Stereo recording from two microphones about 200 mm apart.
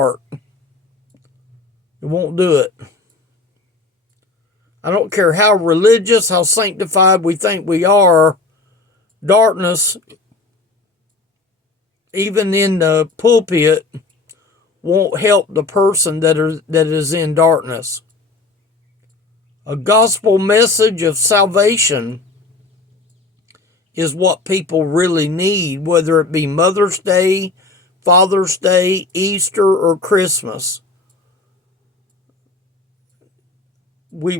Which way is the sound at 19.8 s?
15° right (ahead or behind).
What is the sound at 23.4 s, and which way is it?
Speech, 15° right (ahead or behind).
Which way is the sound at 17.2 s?
15° right (ahead or behind).